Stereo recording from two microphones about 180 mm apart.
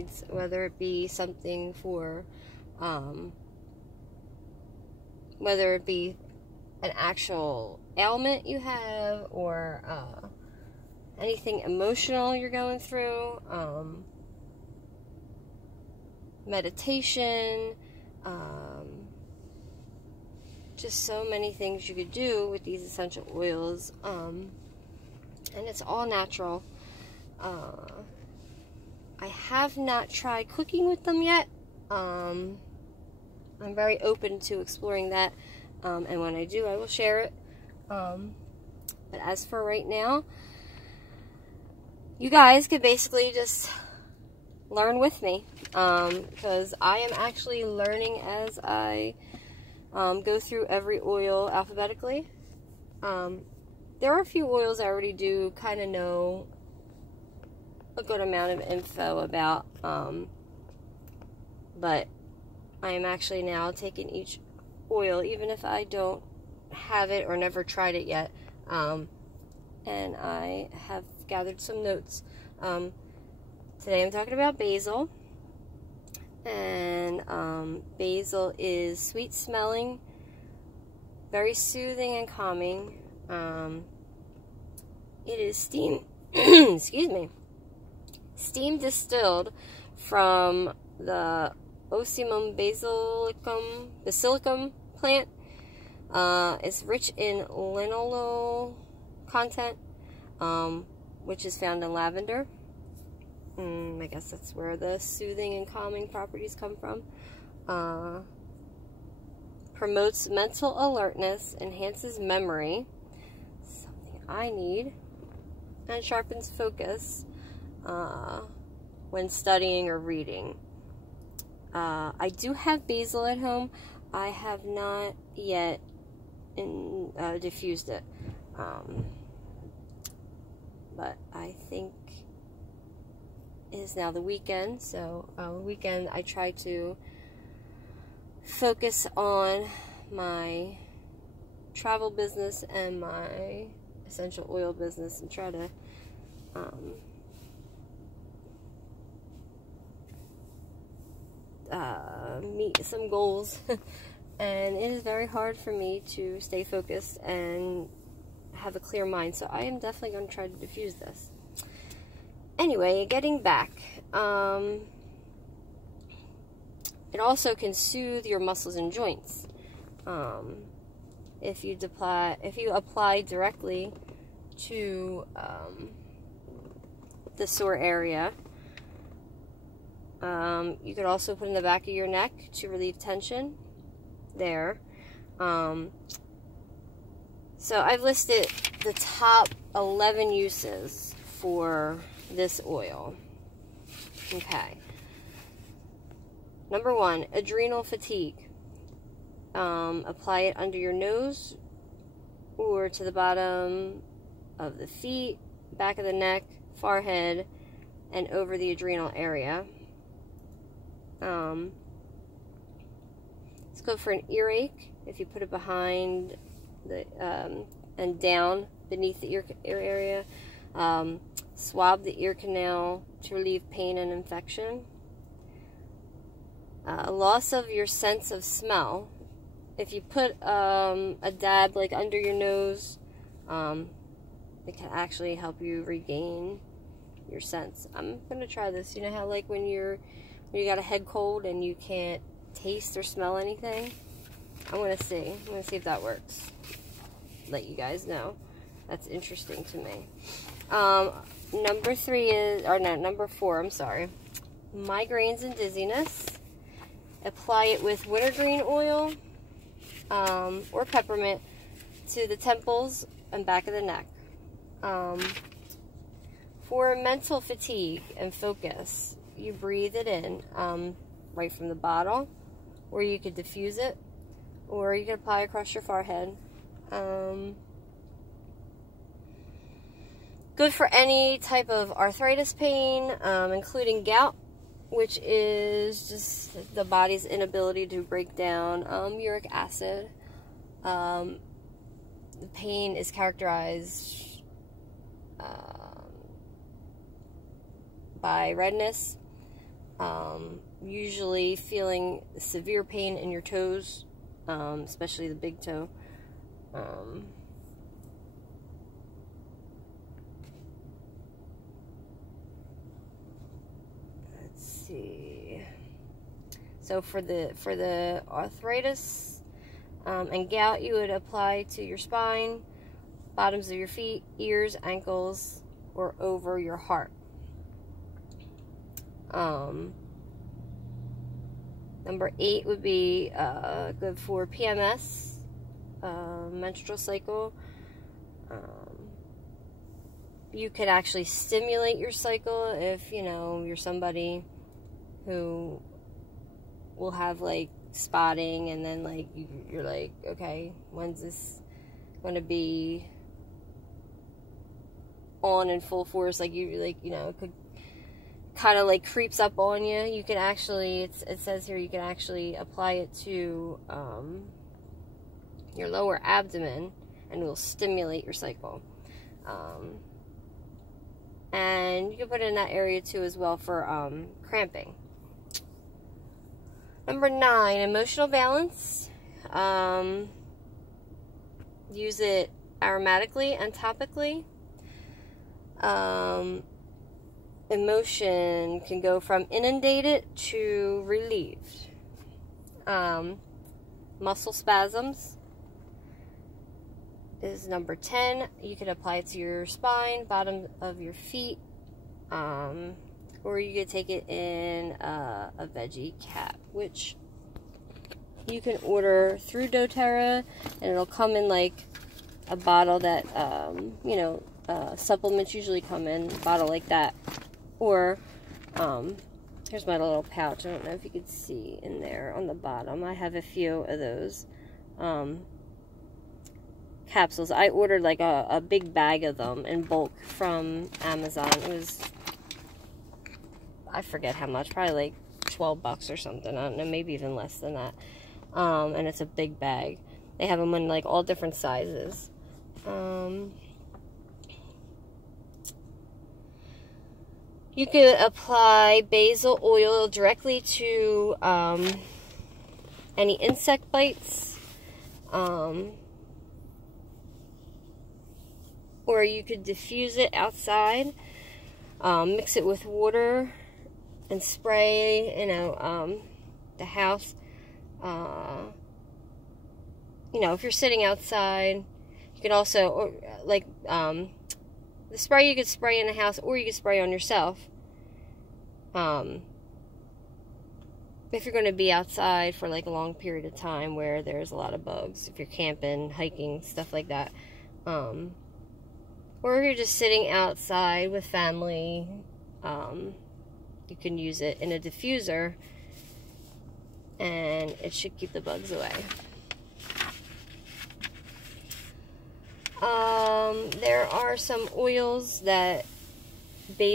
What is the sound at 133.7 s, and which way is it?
Speech, 10° right (ahead or behind).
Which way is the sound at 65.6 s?
10° right (ahead or behind).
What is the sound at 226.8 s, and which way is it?
Speech, 10° right (ahead or behind).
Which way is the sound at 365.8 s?
5° right (ahead or behind).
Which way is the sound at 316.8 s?
5° right (ahead or behind).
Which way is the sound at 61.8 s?
5° right (ahead or behind).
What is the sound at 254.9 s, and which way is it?
A woman's voice, 10° right (ahead or behind).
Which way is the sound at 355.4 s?
15° right (ahead or behind).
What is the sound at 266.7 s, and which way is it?
A woman's voice, 10° right (ahead or behind).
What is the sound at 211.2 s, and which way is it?
Speech, 15° right (ahead or behind).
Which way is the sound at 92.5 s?
10° right (ahead or behind).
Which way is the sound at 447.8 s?
5° right (ahead or behind).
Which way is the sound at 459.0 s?
15° right (ahead or behind).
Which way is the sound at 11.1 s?
15° right (ahead or behind).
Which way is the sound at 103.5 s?
15° right (ahead or behind).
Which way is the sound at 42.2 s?
10° right (ahead or behind).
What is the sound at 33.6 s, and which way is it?
A woman's voice, 15° right (ahead or behind).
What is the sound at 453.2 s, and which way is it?
Speech, 10° right (ahead or behind).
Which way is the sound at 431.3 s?
Centre (ahead or behind).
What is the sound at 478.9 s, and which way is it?
A woman's voice, centre (ahead or behind).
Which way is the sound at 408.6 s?
15° right (ahead or behind).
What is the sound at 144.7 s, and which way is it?
Speech, 10° right (ahead or behind).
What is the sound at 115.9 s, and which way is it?
Speech, 10° right (ahead or behind).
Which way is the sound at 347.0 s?
10° right (ahead or behind).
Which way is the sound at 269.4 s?
10° right (ahead or behind).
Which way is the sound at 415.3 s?
10° right (ahead or behind).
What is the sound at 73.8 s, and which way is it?
A woman's voice, 10° right (ahead or behind).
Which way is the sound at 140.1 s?
15° right (ahead or behind).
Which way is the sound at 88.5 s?
10° right (ahead or behind).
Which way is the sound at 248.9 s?
10° right (ahead or behind).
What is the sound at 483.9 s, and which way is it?
Speech, 10° right (ahead or behind).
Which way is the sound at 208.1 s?
10° right (ahead or behind).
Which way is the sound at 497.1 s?
5° right (ahead or behind).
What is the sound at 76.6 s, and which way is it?
A woman's voice, 10° right (ahead or behind).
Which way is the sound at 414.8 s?
10° right (ahead or behind).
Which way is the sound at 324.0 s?
10° right (ahead or behind).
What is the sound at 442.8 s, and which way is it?
Speech, 10° right (ahead or behind).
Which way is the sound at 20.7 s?
15° right (ahead or behind).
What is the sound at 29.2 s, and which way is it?
Speech, 15° right (ahead or behind).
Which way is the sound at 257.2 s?
10° right (ahead or behind).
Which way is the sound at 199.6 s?
10° right (ahead or behind).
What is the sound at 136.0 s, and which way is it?
Speech, 15° right (ahead or behind).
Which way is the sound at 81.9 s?
10° right (ahead or behind).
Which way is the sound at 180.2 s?
5° right (ahead or behind).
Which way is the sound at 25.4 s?
15° right (ahead or behind).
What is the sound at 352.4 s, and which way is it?
Speech, 20° left (ahead or behind).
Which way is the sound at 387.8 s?
5° right (ahead or behind).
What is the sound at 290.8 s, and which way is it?
Speech, 10° right (ahead or behind).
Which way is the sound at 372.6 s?
10° right (ahead or behind).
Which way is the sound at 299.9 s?
15° right (ahead or behind).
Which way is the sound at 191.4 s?
10° right (ahead or behind).